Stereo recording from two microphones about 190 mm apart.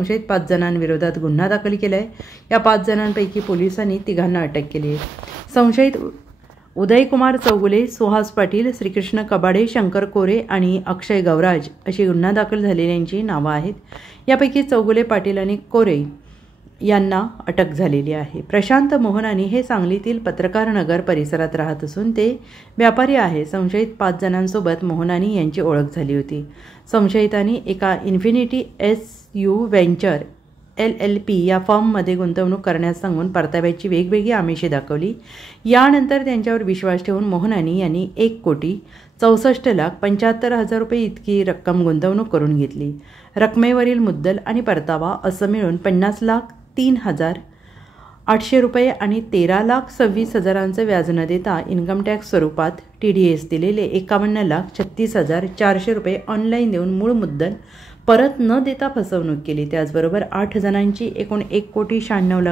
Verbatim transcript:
संशयित पाच जणांविरोधात गुन्हा दाखल केला आहे। या पाच जणांपैकी पोलिसांनी तिघांना अटक केली आहे। संशयित उदयकुमार चौगुले, सुहास पाटील, श्रीकृष्ण कबाडे, शंकर कोरे आणि अक्षय गौराज अशी गुन्हा दाखल झालेल्यांची नावं आहेत। यापैकी चौगुले, पाटील आणि कोरे यांना अटक झालेली आहे। प्रशांत मोहनानी हे सांगलीतील पत्रकार नगर परिसरात राहत असून ते व्यापारी आहे। संशयित पाच जणांसोबत मोहनानी यांची ओळख झाली होती। संशयितांनी एका infinity S U venture L L P या फर्ममध्ये गुंतवणूक करण्यास सांगून परताव्याची वेगवेगळी आमिषे दाखवली। यानंतर त्यांच्यावर विश्वास ठेवून मोहनानी यांनी एक कोटी चौसष्ट लाख पंच्याहत्तर हजार रुपये इतकी रक्कम गुंतवणूक करून घेतली। रकमेवरील मुद्दल आणि परतावा असं मिळून पन्नास लाख तीन हजार आठशे रुपये आणि तेरा लाख सव्वीस हजारांचं व्याज न देता इन्कम टॅक्स स्वरूपात टी डी एस दिलेले एकावन्न लाख छत्तीस हजार चारशे रुपये ऑनलाईन देऊन मूळ मुद्दल परत न देता फसवणूक केली। त्याचबरोबर आठ जणांची एकूण एक कोटी शहाण्णव लाख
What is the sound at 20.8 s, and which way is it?
Speech, centre (ahead or behind).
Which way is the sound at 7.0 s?
5° left (ahead or behind).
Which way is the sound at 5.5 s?
Centre (ahead or behind).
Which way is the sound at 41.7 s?
5° left (ahead or behind).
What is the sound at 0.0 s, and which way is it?
Speech, 15° left (ahead or behind).